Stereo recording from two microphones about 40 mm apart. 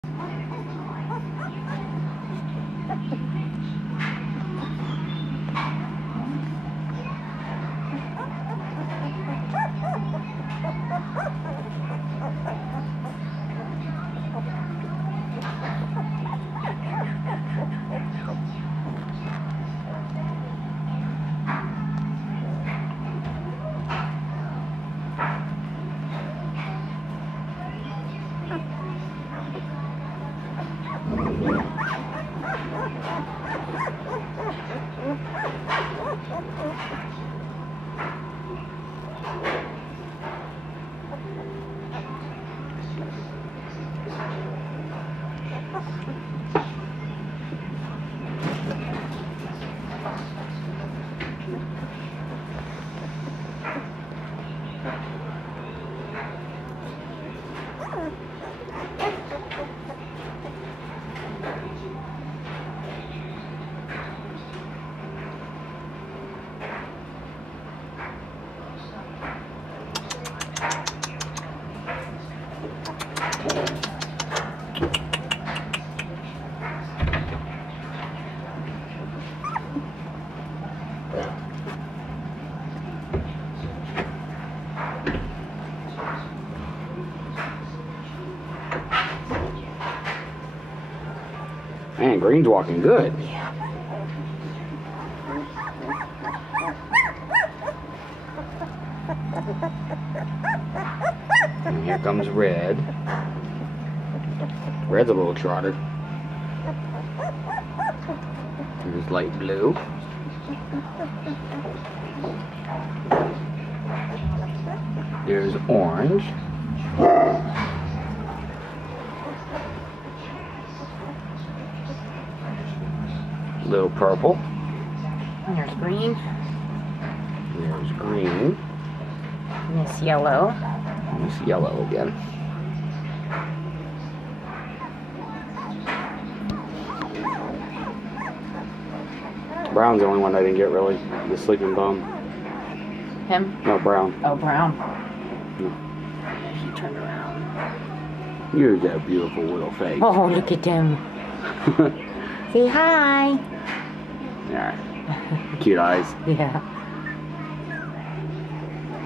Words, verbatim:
Man, Green's walking good. Yeah. And here comes Red. Red's a little trotter. Here's light blue. There's orange. Little purple. And there's green. There's green. And this yellow. And this yellow again. Brown's the only one I didn't get really. The sleeping bum. Him? No, Brown. Oh, Brown. No. Yeah, he turned around. You're that beautiful little face. Oh, look at him. Say hi. Yeah. Cute eyes. Yeah.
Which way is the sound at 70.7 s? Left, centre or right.
Centre.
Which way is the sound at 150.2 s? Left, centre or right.
Left.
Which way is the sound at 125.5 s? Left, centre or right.
Left.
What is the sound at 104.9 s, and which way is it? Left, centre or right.
Speech, centre.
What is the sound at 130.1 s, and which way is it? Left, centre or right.
Speech, left.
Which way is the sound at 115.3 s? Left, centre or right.
Centre.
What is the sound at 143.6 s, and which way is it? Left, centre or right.
Speech, centre.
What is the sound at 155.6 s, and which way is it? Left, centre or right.
Speech, centre.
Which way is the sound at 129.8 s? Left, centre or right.
Left.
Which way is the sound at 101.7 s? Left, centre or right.
Centre.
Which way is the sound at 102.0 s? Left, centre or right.
Centre.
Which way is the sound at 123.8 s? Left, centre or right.
Centre.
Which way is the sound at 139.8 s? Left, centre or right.
Centre.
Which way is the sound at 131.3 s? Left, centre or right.
Centre.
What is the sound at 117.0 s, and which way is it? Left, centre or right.
Dog, centre.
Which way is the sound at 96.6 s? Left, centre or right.
Right.